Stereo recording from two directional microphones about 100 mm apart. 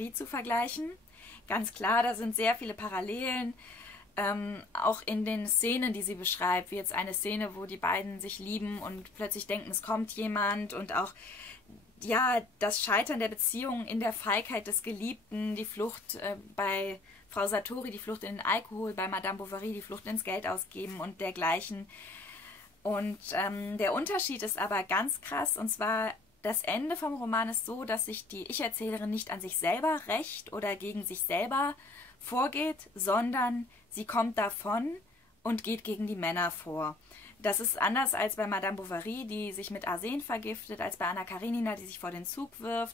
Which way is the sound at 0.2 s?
25° left (ahead or behind).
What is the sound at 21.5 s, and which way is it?
Speech, 15° left (ahead or behind).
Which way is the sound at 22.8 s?
25° left (ahead or behind).